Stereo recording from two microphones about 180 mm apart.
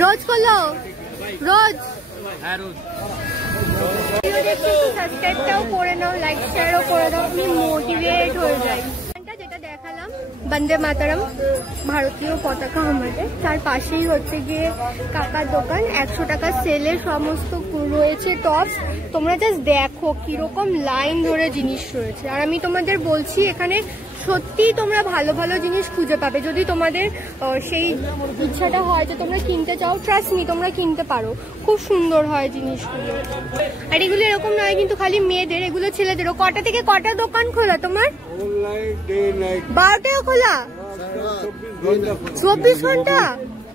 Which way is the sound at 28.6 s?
25° right (ahead or behind).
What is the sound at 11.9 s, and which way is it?
Speech, 10° right (ahead or behind).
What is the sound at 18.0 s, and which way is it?
Speech, 20° right (ahead or behind).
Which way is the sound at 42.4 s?
20° right (ahead or behind).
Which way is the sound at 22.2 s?
5° right (ahead or behind).